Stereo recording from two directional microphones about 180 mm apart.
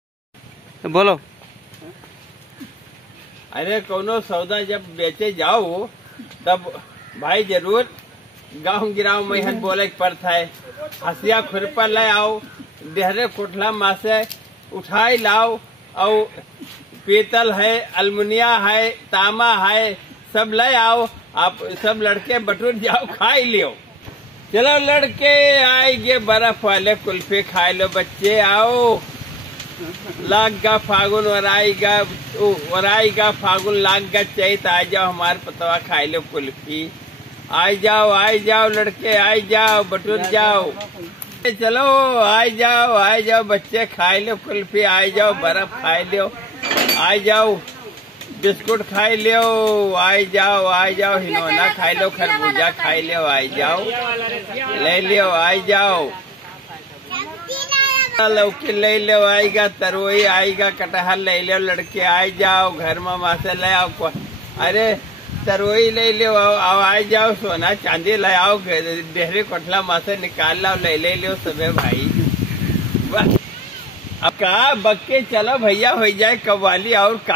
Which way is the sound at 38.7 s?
25° left (ahead or behind).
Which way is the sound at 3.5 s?
25° left (ahead or behind).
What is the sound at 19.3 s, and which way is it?
Speech, 25° left (ahead or behind).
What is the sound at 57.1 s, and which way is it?
Children playing, 30° right (ahead or behind).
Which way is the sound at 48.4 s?
25° left (ahead or behind).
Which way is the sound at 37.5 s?
30° left (ahead or behind).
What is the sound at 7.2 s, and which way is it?
Speech, 30° left (ahead or behind).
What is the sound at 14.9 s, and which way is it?
Speech, 25° left (ahead or behind).